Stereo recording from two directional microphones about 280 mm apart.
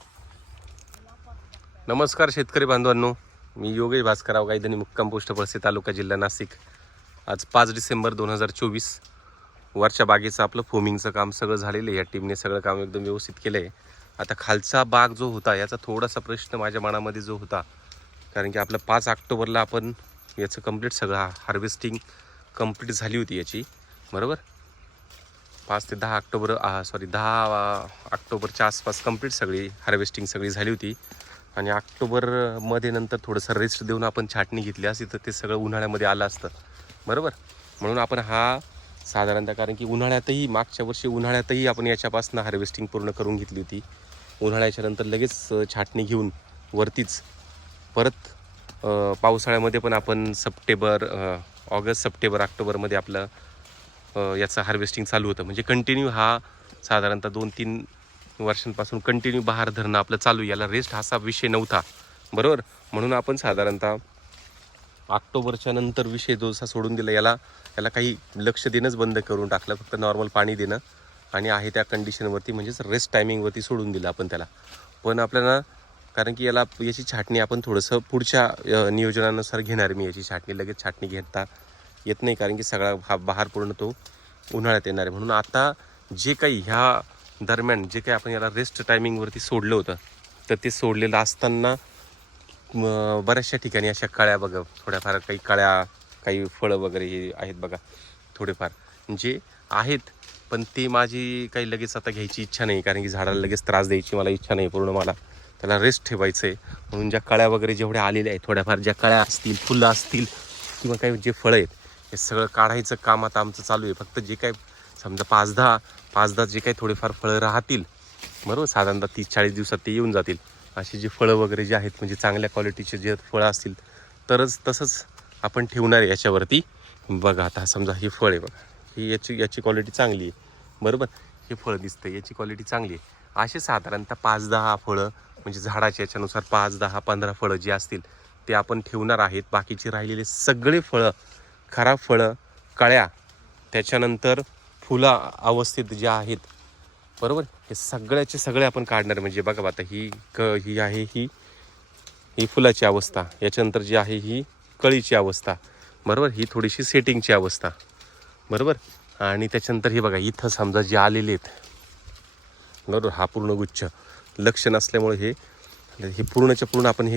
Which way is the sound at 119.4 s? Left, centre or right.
Centre.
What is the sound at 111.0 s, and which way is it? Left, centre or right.
Speech, centre.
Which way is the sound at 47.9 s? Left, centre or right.
Centre.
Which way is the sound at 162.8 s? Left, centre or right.
Centre.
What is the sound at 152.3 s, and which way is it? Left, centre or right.
Speech, centre.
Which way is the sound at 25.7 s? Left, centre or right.
Centre.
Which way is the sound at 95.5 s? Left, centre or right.
Centre.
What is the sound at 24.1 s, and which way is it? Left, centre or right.
Speech, centre.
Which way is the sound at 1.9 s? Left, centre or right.
Centre.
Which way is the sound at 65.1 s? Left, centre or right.
Centre.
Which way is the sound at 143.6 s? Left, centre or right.
Centre.